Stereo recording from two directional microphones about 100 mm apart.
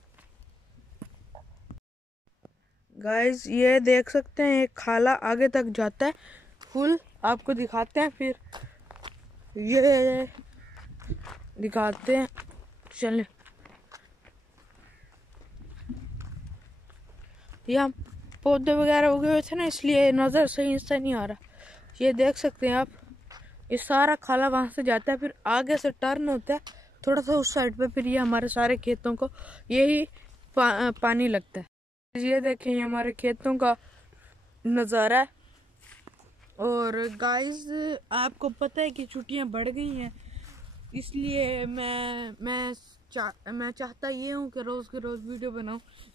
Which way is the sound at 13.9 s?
35° right (ahead or behind).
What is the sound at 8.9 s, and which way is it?
Walk, 10° right (ahead or behind).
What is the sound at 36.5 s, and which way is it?
A woman's voice, 30° right (ahead or behind).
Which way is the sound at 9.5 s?
35° right (ahead or behind).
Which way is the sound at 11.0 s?
30° right (ahead or behind).